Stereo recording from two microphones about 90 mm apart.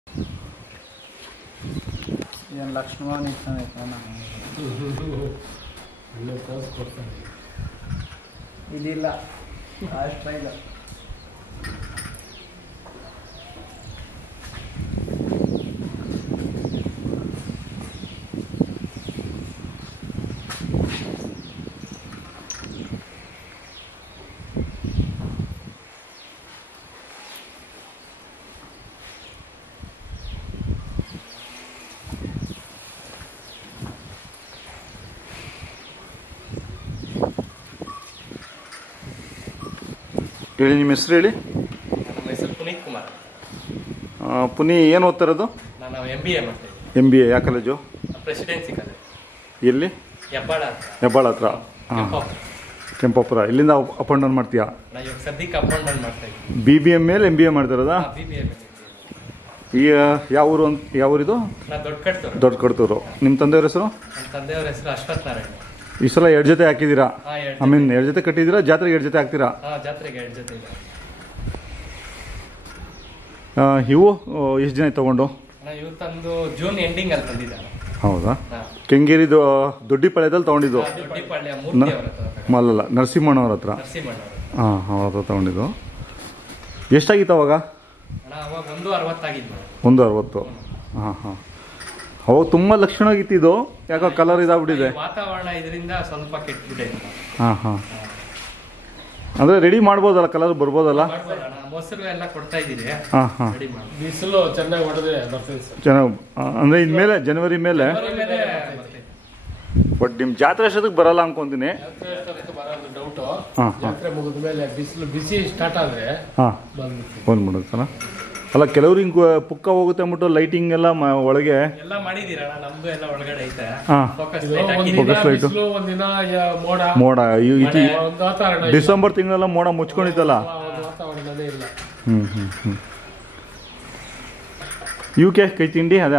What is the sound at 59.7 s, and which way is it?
Speech, 20° right (ahead or behind).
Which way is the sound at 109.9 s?
20° right (ahead or behind).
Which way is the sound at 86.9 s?
20° right (ahead or behind).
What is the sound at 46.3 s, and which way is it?
Speech, 20° right (ahead or behind).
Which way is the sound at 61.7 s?
5° right (ahead or behind).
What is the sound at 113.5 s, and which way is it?
A man's voice, 20° right (ahead or behind).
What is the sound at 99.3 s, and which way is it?
Speech, 15° right (ahead or behind).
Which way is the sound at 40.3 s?
20° right (ahead or behind).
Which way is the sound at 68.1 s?
20° right (ahead or behind).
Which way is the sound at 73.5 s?
15° right (ahead or behind).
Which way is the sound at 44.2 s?
15° right (ahead or behind).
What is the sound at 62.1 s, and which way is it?
A man's voice, 15° right (ahead or behind).